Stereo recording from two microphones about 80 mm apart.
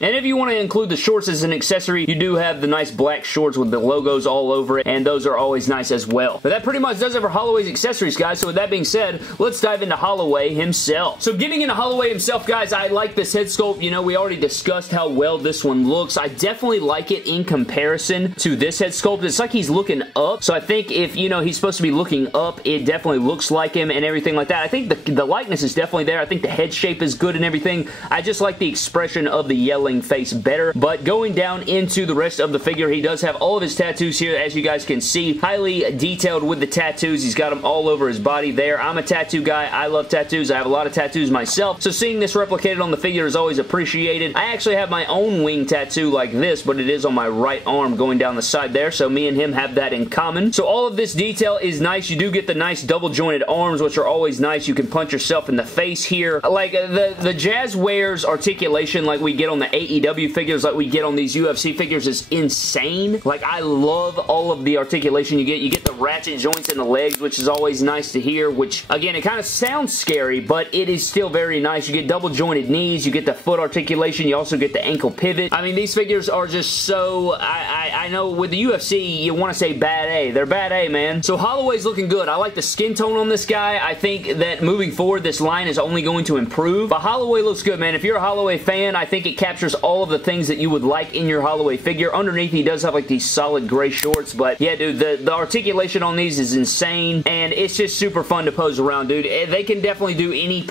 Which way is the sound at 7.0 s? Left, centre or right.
Left.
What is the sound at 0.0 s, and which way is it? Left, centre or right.
Speech, centre.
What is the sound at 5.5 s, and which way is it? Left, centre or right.
Speech, left.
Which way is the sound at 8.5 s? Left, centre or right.
Left.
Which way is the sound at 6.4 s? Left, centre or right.
Left.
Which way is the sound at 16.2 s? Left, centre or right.
Left.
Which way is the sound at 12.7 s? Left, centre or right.
Left.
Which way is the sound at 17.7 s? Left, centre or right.
Centre.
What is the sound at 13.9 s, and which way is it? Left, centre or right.
Speech, left.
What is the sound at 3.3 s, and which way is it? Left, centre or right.
Speech, centre.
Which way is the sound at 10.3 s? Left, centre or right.
Left.